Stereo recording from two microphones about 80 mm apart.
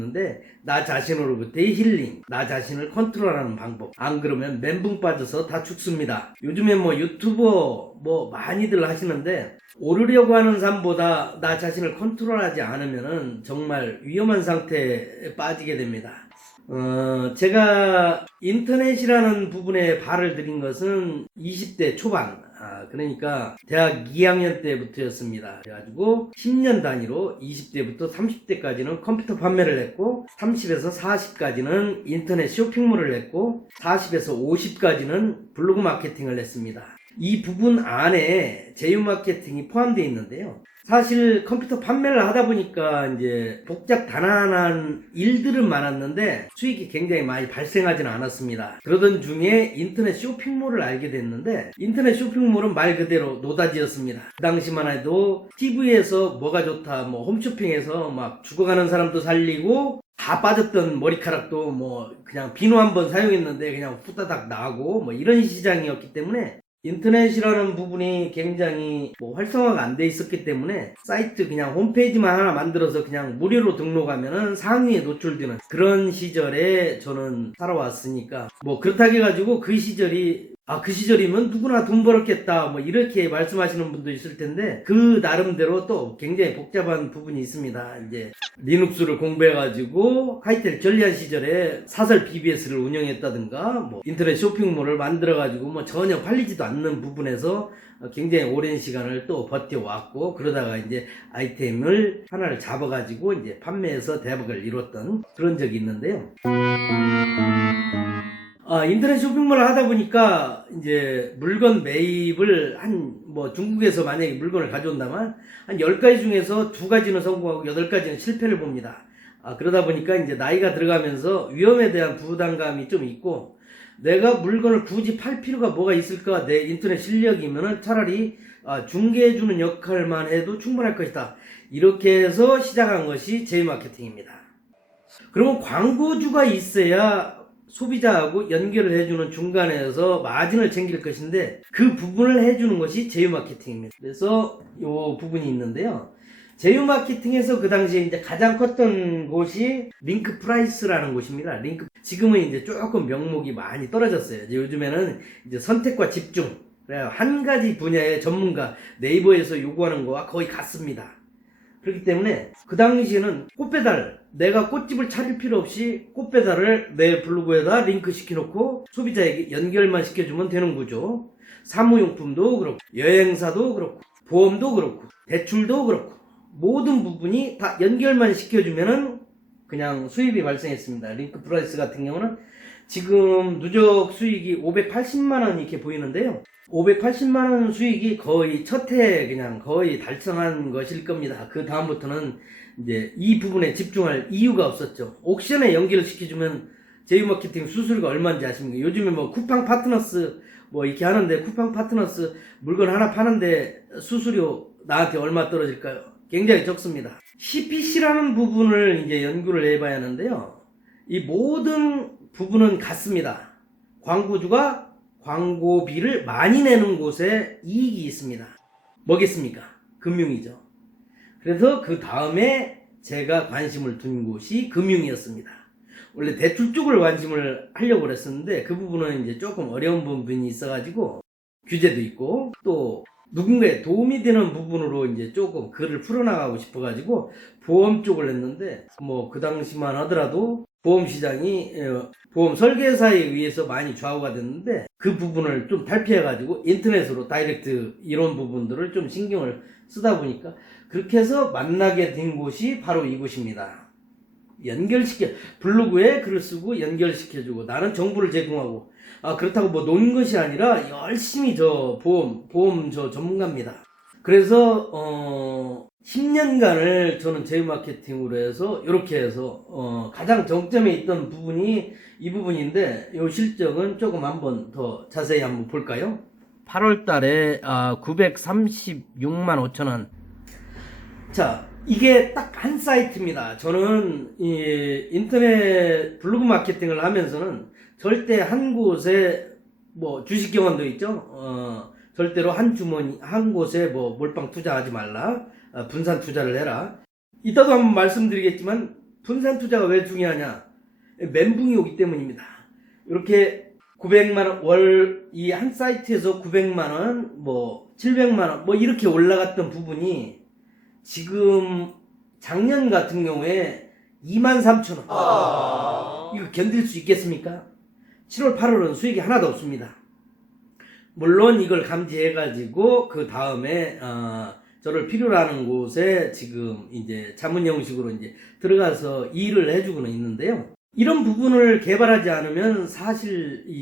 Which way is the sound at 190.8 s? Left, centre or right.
Left.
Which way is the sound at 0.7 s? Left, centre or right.
Left.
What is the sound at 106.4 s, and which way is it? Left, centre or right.
Music, centre.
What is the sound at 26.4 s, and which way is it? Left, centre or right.
Speech, left.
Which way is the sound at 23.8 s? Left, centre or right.
Left.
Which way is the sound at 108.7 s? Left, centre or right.
Left.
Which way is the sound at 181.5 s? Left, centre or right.
Centre.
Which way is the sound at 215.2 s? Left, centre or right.
Left.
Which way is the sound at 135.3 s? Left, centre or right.
Left.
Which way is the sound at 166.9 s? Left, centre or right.
Left.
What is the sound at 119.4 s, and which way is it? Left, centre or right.
A man's voice, left.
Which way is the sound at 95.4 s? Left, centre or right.
Left.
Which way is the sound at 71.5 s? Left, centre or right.
Left.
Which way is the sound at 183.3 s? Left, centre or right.
Centre.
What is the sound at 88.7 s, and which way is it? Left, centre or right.
Speech, left.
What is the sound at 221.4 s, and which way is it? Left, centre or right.
Speech, left.